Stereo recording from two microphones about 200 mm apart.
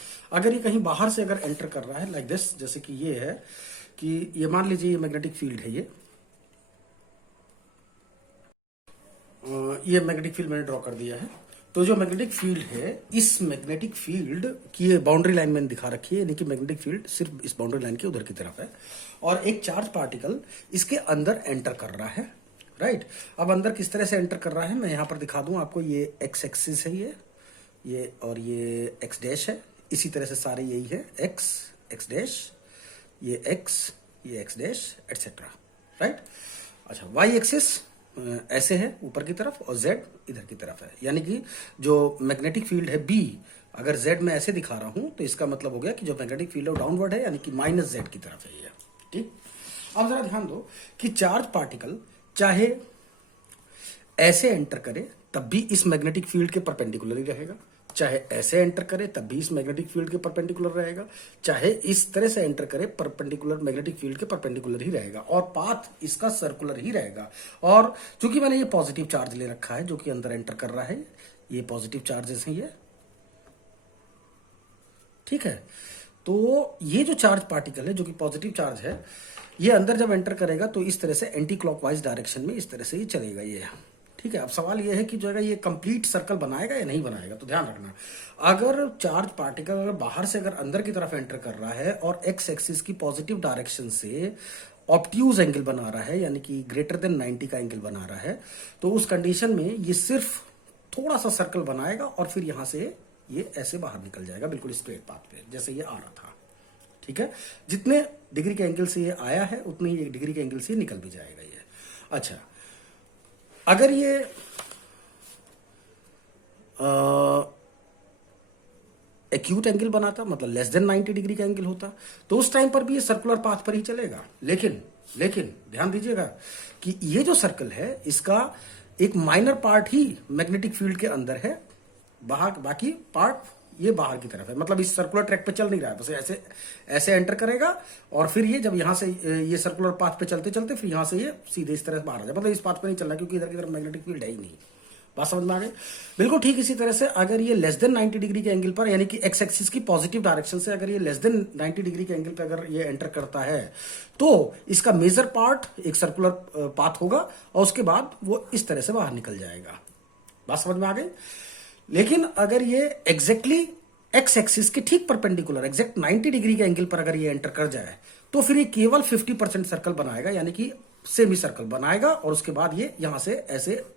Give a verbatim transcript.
अगर ये कहीं बाहर से अगर एंटर कर रहा है लाइक दिस, जैसे कि ये है कि ये मान लीजिए ये मैग्नेटिक फील्ड है, ये ये मैग्नेटिक फील्ड मैंने ड्रॉ कर दिया है। तो जो मैग्नेटिक फील्ड है, इस मैग्नेटिक फील्ड की ये बाउंड्री लाइन मैंने दिखा रखी है, यानी कि मैग्नेटिक फील्ड सिर्फ इस बाउंड्री लाइन के उधर की तरफ है और एक चार्ज पार्टिकल इसके अंदर एंटर कर रहा है, राइट। अब अंदर किस तरह से एंटर कर रहा है मैं यहां पर दिखा दूं आपको। ये एक्स एक्सिस है, ये ये और ये एक्स डैश है, इसी तरह से सारे यही है, एक्स एक्स डैश, ये एक्स, ये एक्स डैश एटसेट्रा, राइट। अच्छा, वाई एक्सिस ऐसे है ऊपर की तरफ और जेड इधर की तरफ है, यानी कि जो मैग्नेटिक फील्ड है बी, अगर जेड में ऐसे दिखा रहा हूं तो इसका मतलब हो गया कि जो मैग्नेटिक फील्ड है वो डाउनवर्ड है, यानी कि माइनस जेड की तरफ है ये, ठीक। अब जरा ध्यान दो कि चार्ज पार्टिकल चाहे ऐसे एंटर करे तब भी इस मैग्नेटिक फील्ड के परपेंडिकुलर ही रहेगा, चाहे ऐसे एंटर करे तब भी इस मैग्नेटिक फील्ड के परपेंडिकुलर रहेगा, चाहे इस तरह से एंटर करे परपेंडिकुलर मैग्नेटिक फील्ड के परपेंडिकुलर ही रहेगा और पाथ इसका सर्कुलर ही रहेगा। और चूंकि मैंने ये पॉजिटिव चार्ज ले रखा है जो कि अंदर एंटर कर रहा है, ये पॉजिटिव चार्जेस हैं ये, ठीक है। तो ये जो चार्ज पार्टिकल है जो कि पॉजिटिव चार्ज है, ये अंदर जब एंटर करेगा तो इस तरह से एंटी क्लॉकवाइज डायरेक्शन में इस तरह से ये चलेगा, ये, ठीक है। अब सवाल ये है कि जो है ये कंप्लीट सर्कल बनाएगा या नहीं बनाएगा। तो ध्यान रखना, अगर चार्ज पार्टिकल अगर बाहर से अगर अंदर की तरफ एंटर कर रहा है और एक्स एक्सिस की पॉजिटिव डायरेक्शन से ऑब्ट्यूज एंगल बना रहा है, यानी कि ग्रेटर देन नाइंटी का एंगल बना रहा है, तो उस कंडीशन में ये सिर्फ थोड़ा सा सर्कल बनाएगा और फिर यहां से ये ऐसे बाहर निकल जाएगा बिल्कुल स्ट्रेट पाथ पे जैसे ये आ रहा था, ठीक है। जितने डिग्री के एंगल से ये आया है उतने ही एक डिग्री के एंगल से निकल भी जाएगा ये। अच्छा, अगर ये एक्यूट एंगल बनाता, मतलब लेस देन नाइंटी डिग्री का एंगल होता, तो उस टाइम पर भी ये सर्कुलर पाथ पर ही चलेगा। लेकिन लेकिन ध्यान दीजिएगा कि ये जो सर्कल है इसका एक माइनर पार्ट ही मैग्नेटिक फील्ड के अंदर है, बाहर बाकी पार्ट ये बाहर की तरफ है, मतलब इस सर्कुलर ट्रैक पे चल नहीं रहा है, बस ऐसे ऐसे एंटर करेगा और फिर ये जब यहां से ये सर्कुलर पाथ पे चलते चलते फिर यहां से ये सीधे इस तरह से बाहर आ जाए, मतलब इस पाथ पे नहीं चल रहा क्योंकि इधर की तरफ मैग्नेटिक फील्ड है ही नहीं। बात समझ में आ गई? बिल्कुल ठीक इसी तरह से अगर ये लेस देन नाइंटी डिग्री के एंगल पर, यानी कि एक्स एक्सिस की पॉजिटिव डायरेक्शन से अगर ये लेस देन नाइंटी डिग्री के एंगल पर अगर ये एंटर करता है तो इसका मेजर पार्ट एक सर्कुलर पाथ होगा और उसके बाद वो इस तरह से बाहर निकल जाएगा। बात समझ में आ गई? लेकिन अगर ये एग्जैक्टली एक्स एक्सिस के ठीक परपेंडिकुलर एग्जैक्ट नाइंटी डिग्री के एंगल पर अगर ये एंटर कर जाए तो फिर ये केवल फिफ्टी परसेंट सर्कल बनाएगा, यानी कि सेमी सर्कल बनाएगा और उसके बाद ये यहां से ऐसे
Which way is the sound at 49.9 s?
45° right (ahead or behind).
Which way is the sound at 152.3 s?
45° right (ahead or behind).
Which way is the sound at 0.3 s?
35° right (ahead or behind).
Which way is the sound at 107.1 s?
40° right (ahead or behind).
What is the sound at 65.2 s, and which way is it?
Speech, 45° right (ahead or behind).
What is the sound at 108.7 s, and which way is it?
A man's voice, 45° right (ahead or behind).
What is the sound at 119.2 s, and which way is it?
A man's voice, 50° right (ahead or behind).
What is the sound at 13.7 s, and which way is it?
Speech, 35° right (ahead or behind).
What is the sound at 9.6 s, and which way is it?
Speech, 40° right (ahead or behind).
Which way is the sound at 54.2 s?
45° right (ahead or behind).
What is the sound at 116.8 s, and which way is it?
A man's voice, 50° right (ahead or behind).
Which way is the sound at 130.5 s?
50° right (ahead or behind).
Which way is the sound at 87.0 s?
45° right (ahead or behind).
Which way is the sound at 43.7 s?
50° right (ahead or behind).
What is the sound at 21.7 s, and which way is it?
Speech, 50° right (ahead or behind).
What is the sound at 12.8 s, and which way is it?
Speech, 55° right (ahead or behind).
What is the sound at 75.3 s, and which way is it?
Speech, 45° right (ahead or behind).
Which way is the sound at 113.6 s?
40° right (ahead or behind).